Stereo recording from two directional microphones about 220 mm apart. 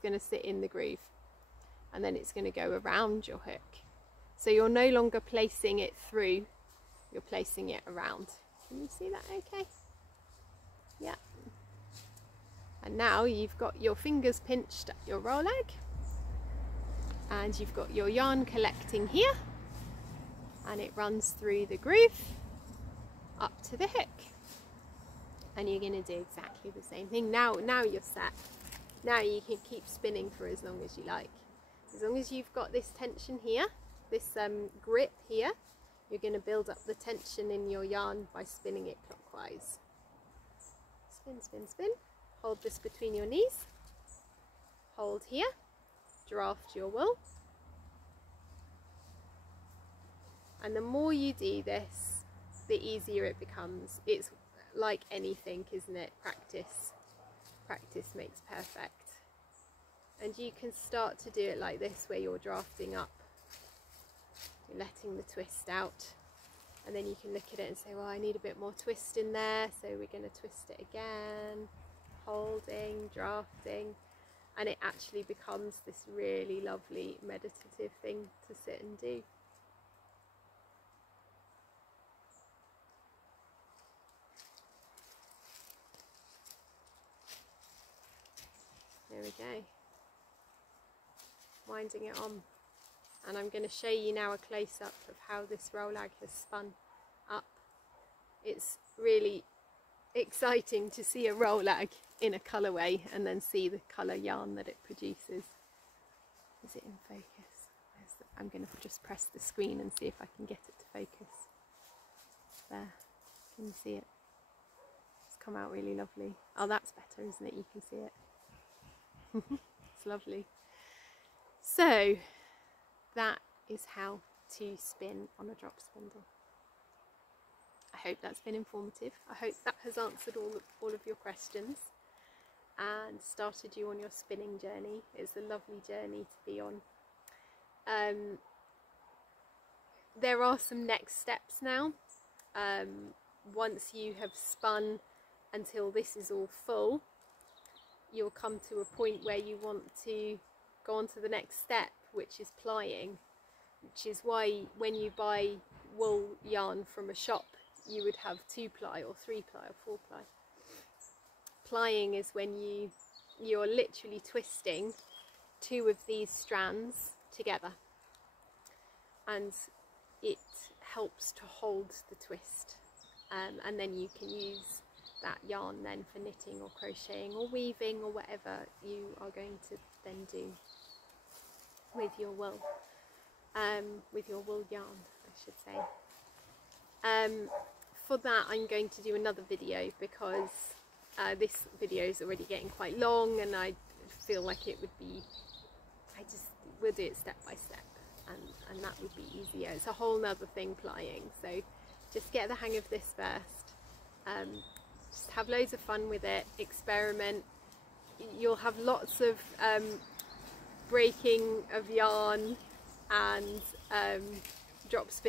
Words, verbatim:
going to sit in the groove, and then it's going to go around your hook. So you're no longer placing it through, you're placing it around. Can you see that okay? Yeah. And now you've got your fingers pinched at your roll leg, and you've got your yarn collecting here, and it runs through the groove up to the hook. And you're going to do exactly the same thing. Now, now you're set. Now you can keep spinning for as long as you like. As long as you've got this tension here, this um, grip here, you're going to build up the tension in your yarn by spinning it clockwise. Spin, spin, spin. Hold this between your knees. Hold here. Draft your wool. And the more you do this, the easier it becomes. It's like anything, isn't it? Practice. Practice makes perfect. And you can start to do it like this, where you're drafting up. You're letting the twist out. And then you can look at it and say, well, I need a bit more twist in there, so we're going to twist it again. Holding, drafting. And it actually becomes this really lovely meditative thing to sit and do. There we go. Winding it on. And I'm going to show you now a close-up of how this roll lag has spun up. It's really exciting to see a roll lag in a colourway and then see the colour yarn that it produces. Is it in focus? Where's the, I'm going to just press the screen and see if I can get it to focus. There. Can you see it? It's come out really lovely. Oh, that's better, isn't it? You can see it. It's lovely. So that is how to spin on a drop spindle. I hope that's been informative. I hope that has answered all of, all of your questions and started you on your spinning journey. It's a lovely journey to be on. Um, there are some next steps now. Um, once you have spun until this is all full, you'll come to a point where you want to go on to the next step, which is plying, which is why when you buy wool yarn from a shop, you would have two ply or three ply or four ply. Plying is when you you're literally twisting two of these strands together, and it helps to hold the twist, um, and then you can use that yarn then for knitting or crocheting or weaving or whatever you are going to then do with your wool, um, with your wool yarn, I should say. Um, for that I'm going to do another video, because uh, this video is already getting quite long and I feel like it would be, I just, we'll do it step by step, and, and that would be easier. It's a whole nother thing, plying, so just get the hang of this first. Um, just have loads of fun with it, experiment. You'll have lots of um, breaking of yarn and um, drop spin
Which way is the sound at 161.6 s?
5° left (ahead or behind).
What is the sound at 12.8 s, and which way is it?
Speech, 5° right (ahead or behind).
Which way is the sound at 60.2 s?
5° left (ahead or behind).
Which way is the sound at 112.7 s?
10° left (ahead or behind).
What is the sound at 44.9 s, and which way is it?
Speech, centre (ahead or behind).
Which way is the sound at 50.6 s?
Centre (ahead or behind).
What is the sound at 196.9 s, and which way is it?
Speech, 5° left (ahead or behind).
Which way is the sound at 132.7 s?
5° left (ahead or behind).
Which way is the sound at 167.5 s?
5° left (ahead or behind).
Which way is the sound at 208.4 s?
5° left (ahead or behind).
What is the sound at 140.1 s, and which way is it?
A woman's voice, 5° left (ahead or behind).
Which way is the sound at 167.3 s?
5° left (ahead or behind).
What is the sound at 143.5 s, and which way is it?
Speech, 5° left (ahead or behind).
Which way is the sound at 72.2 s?
5° left (ahead or behind).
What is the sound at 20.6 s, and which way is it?
Speech, centre (ahead or behind).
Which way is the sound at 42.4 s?
Centre (ahead or behind).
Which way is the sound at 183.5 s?
5° left (ahead or behind).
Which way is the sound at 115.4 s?
5° left (ahead or behind).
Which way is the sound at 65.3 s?
5° left (ahead or behind).